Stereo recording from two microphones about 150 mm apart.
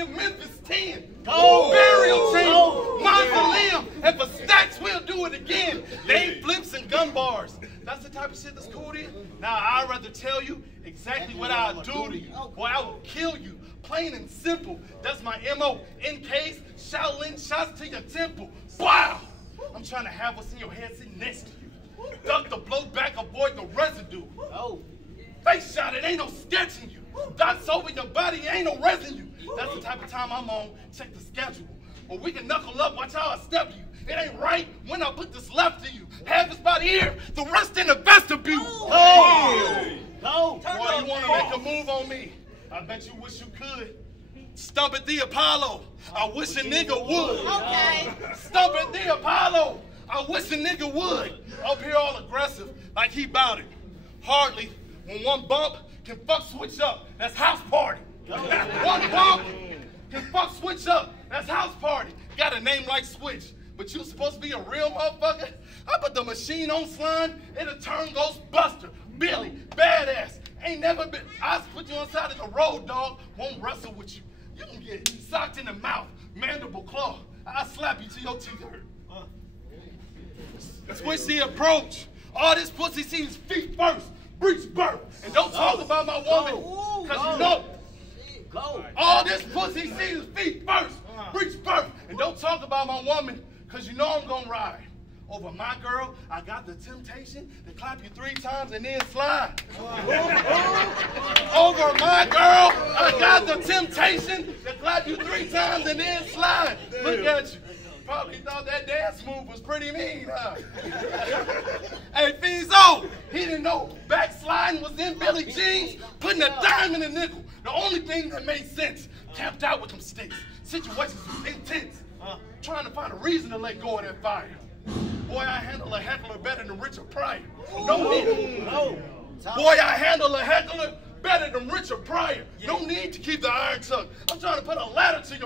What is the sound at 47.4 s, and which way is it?
Speech, 25° right (ahead or behind).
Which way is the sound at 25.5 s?
5° left (ahead or behind).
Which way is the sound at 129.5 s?
Centre (ahead or behind).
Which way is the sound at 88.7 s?
10° right (ahead or behind).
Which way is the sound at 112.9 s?
Centre (ahead or behind).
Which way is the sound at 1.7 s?
Centre (ahead or behind).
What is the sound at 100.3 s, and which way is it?
Speech, 35° right (ahead or behind).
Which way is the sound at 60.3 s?
Centre (ahead or behind).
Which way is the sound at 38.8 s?
25° right (ahead or behind).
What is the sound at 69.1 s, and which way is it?
A man's voice, centre (ahead or behind).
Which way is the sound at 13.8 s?
Centre (ahead or behind).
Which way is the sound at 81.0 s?
5° right (ahead or behind).